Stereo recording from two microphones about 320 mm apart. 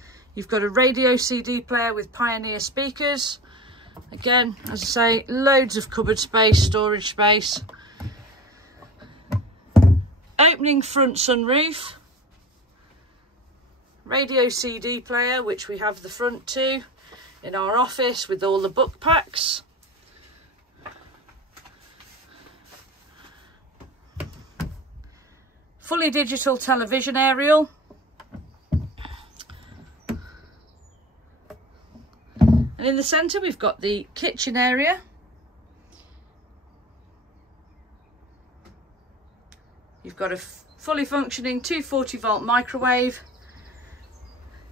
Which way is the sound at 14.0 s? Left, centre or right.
Centre.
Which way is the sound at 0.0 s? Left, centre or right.
Centre.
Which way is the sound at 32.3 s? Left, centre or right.
Centre.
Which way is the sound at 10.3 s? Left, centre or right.
Centre.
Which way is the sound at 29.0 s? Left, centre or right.
Centre.